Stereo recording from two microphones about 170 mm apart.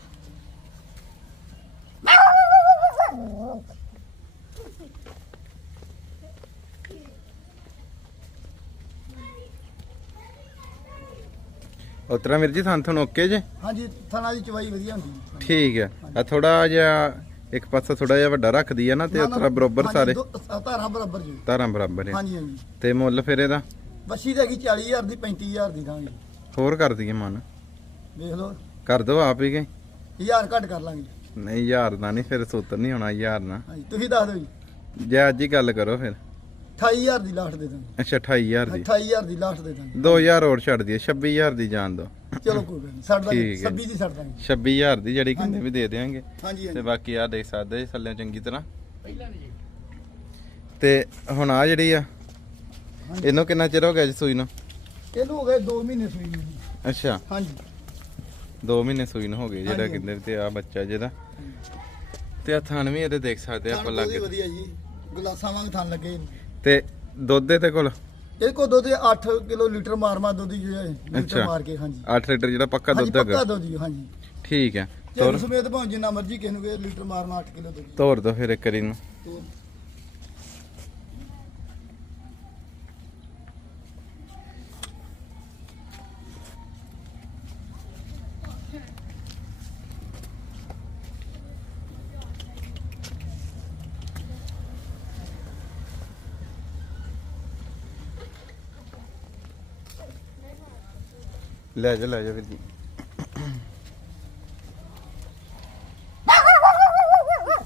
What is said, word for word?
ਉਤਰਾ ਵੀਰ ਜੀ ਥਣ ਥਣ ਓਕੇ ਜੇ? ਹਾਂਜੀ ਥਣਾ ਦੀ ਚਵਾਈ ਵਧੀਆ ਹੁੰਦੀ। ਠੀਕ ਹੈ। ਆ ਥੋੜਾ ਜਿਹਾ ਇੱਕ ਪਾਸਾ ਥੋੜਾ ਜਿਹਾ ਵੱਡਾ ਰੱਖਦੀ ਆ ਨਾ ਤੇ ਉਤਰਾ ਬਰਾਬਰ ਸਾਰੇ ਧਾਰਾਂ ਬਰਾਬਰ ਜੀ। ਧਾਰਾਂ ਬਰਾਬਰ ਹੈ। ਹਾਂਜੀ ਹਾਂਜੀ। ਤੇ ਮੁੱਲ ਫਿਰ ਇਹਦਾ? ਵੱਛੀ ਤੇ ਹੈਗੀ ਚਾਲੀ ਹਜ਼ਾਰ ਦੀ, ਪੈਂਤੀ ਹਜ਼ਾਰ ਦੀ ਦਾਂਗੇ। ਹੋਰ ਕਰ ਦਈਏ ਮਨ? ਵੇਖ ਲਓ ਕਰ ਦੋ ਆਪ ਹੀ ਗਏ। ਹਜ਼ਾਰ ਘੱਟ ਕਰ ਲਾਂਗੇ। ਨਹੀਂ ਹਜ਼ਾਰ ਦਾ ਨਹੀਂ ਫਿਰ ਸੂਤਰ ਨਹੀਂ ਹੋਣਾ ਹਜ਼ਾਰ ਨਾਲ। ਹਾਂਜੀ ਤੁਸੀਂ ਦੱਸ ਦਿਓ ਜੀ। ਜੇ ਅੱਜ ਹੀ ਗੱਲ ਕਰੋ ਫਿਰ। ਅਠਾਈ ਹਜ਼ਾਰ ਦੀ ਲਾਸਟ ਦੇ ਦਾਂਗੇ। ਅੱਛਾ ਅਠਾਈ ਹਜ਼ਾਰ ਦੀ? ਅਠਾਈ ਹਜ਼ਾਰ ਦੀ ਲਾਸਟ ਦੇ ਦਾਂਗੇ। ਦੋ ਹਜ਼ਾਰ ਹੋਰ ਛੱਡ ਦਈਏ, ਛੱਬੀ ਹਜ਼ਾਰ ਦੀ ਜਾਣ ਦੋ। ਚਲੋ ਕੋਈ ਗੱਲ ਨਹੀਂ ਛੱਡ ਦਾਂਗੇ। ਛੱਬੀ ਦੀ ਛੱਡ ਦਾਂਗੇ। ਛੱਬੀ ਹਜ਼ਾਰ ਦੀ ਜਿਹੜੀ ਕਹਿੰਦੇ ਵੀ ਦੇ ਦੇਵਾਂਗੇ। ਹਾਂਜੀ ਤੇ ਬਾਕੀ ਆ ਦੇਖ ਸਕਦੇ ਥੱਲੇ ਚੰਗੀ ਤਰ੍ਹਾਂ ਪਹਿਲਾਂ ਨਹੀਂ। ਤੇ ਹੁਣ ਆ ਜਿਹੜੀ ਆ ਇਹਨੂੰ ਕਿੰਨਾ ਚਿਰ ਹੋ ਗਿਆ ਜੀ ਸੂਈ ਨੂੰ? ਇਹਨੂੰ ਹੋ ਗਏ ਦੋ ਮਹੀਨੇ ਸੂਈ ਨੂੰ। ਅੱਛਾ ਹਾਂਜੀ ਦੋ ਮਹੀਨੇ ਸੂਈ ਨੂੰ ਹੋ ਗਏ ਜਿਹੜਾ ਕਹਿੰਦੇ। ਤੇ ਆ ਬੱਚਾ ਜਿਹਦਾ ਤੇ ਆ ਥਣ ਵੀ ਇਹਦੇ ਦੇਖ ਸਕਦੇ ਆਪਾਂ ਲੱਗੇ ਵਧੀਆ ਜੀ, ਗਲਾਸਾਂ ਵਾਂਗ ਥਣ ਲੱਗੇ। ਤੇ ਦੁੱਧ ਦੇ ਕੋਲ ਇਹ ਕੋ ਦੁੱਧ ਅੱਠ ਕਿਲੋ ਲੀਟਰ ਮਾਰ ਮਾਰ ਦੁੱਧ ਲੀਟਰ ਮਾਰ ਕੇ। ਹਾਂਜੀ ਅੱਠ ਲੀਟਰ ਜਿਹੜਾ ਪੱਕਾ ਦੁੱਧ ਹੈਗਾ। ਪੱਕਾ ਦੁੱਧ ਜੀ। ਹਾਂਜੀ ਠੀਕ ਹੈ। ਤੋਰ ਸਮੇਤ ਭਾਵੇਂ ਜਿੰਨਾ ਮਰਜ਼ੀ ਕਿਸੇ ਨੂੰ ਲੀਟਰ ਮਾਰਨਾ ਅੱਠ ਕਿਲੋ ਦੁੱਧ। ਤੋਰ ਦੋ ਫਿਰ ਇੱਕ ਵਾਰੀ ਨੂੰ। ਲੈ ਜਾ ਲੈ ਜਾ ਵੀਰ ਜੀ।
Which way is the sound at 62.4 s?
5° left (ahead or behind).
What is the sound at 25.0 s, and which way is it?
Speech, 25° left (ahead or behind).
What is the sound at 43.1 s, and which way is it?
Speech, 5° left (ahead or behind).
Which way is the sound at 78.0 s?
10° left (ahead or behind).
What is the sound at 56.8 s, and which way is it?
Speech, 15° left (ahead or behind).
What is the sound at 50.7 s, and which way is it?
Speech, 15° left (ahead or behind).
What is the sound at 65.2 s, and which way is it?
Speech, 90° left.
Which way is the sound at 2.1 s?
35° right (ahead or behind).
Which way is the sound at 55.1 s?
25° right (ahead or behind).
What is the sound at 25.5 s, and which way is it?
Speech, 10° left (ahead or behind).